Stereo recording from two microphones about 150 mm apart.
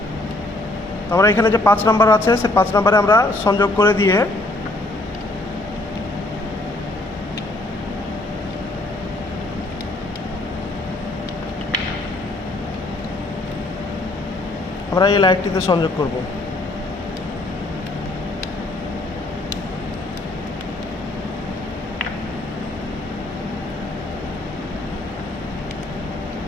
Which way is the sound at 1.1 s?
20° left (ahead or behind).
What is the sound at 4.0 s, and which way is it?
A man's voice, 20° left (ahead or behind).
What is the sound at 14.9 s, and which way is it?
A man's voice, 30° left (ahead or behind).